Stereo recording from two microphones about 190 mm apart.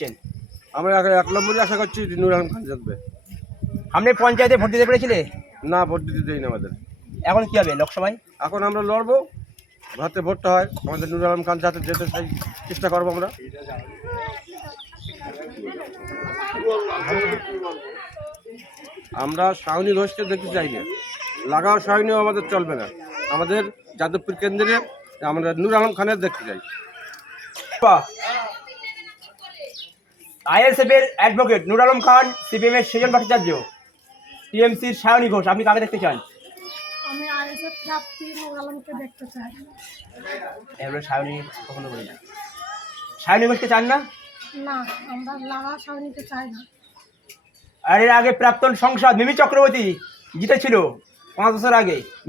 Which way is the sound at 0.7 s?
15° right (ahead or behind).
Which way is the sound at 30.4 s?
15° left (ahead or behind).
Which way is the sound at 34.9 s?
15° left (ahead or behind).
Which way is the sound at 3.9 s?
Centre (ahead or behind).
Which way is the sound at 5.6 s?
15° right (ahead or behind).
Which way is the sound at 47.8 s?
10° left (ahead or behind).